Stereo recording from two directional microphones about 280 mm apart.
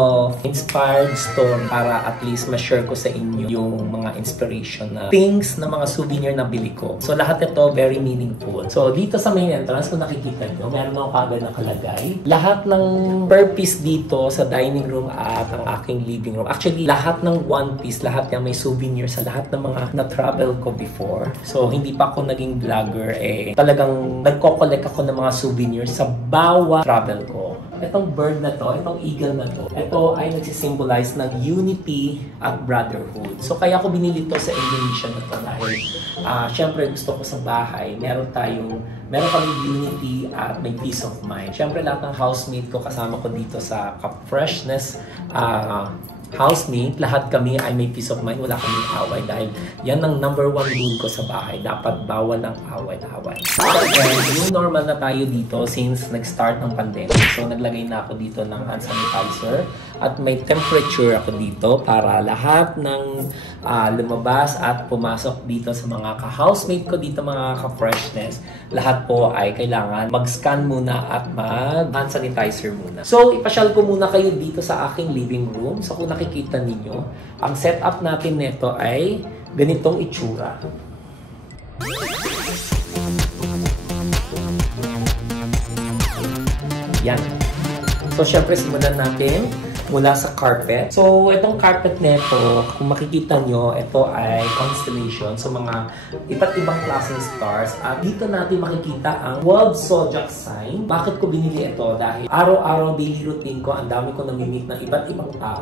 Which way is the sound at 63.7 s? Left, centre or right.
Centre.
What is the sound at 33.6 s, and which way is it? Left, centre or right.
A man's voice, centre.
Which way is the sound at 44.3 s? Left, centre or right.
Centre.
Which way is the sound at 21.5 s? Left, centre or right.
Centre.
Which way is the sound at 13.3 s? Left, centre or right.
Centre.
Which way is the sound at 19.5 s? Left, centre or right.
Centre.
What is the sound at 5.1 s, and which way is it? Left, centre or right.
Speech, centre.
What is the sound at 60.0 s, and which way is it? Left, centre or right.
Speech, centre.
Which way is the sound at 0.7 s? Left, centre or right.
Centre.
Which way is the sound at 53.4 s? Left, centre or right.
Centre.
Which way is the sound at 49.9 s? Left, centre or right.
Centre.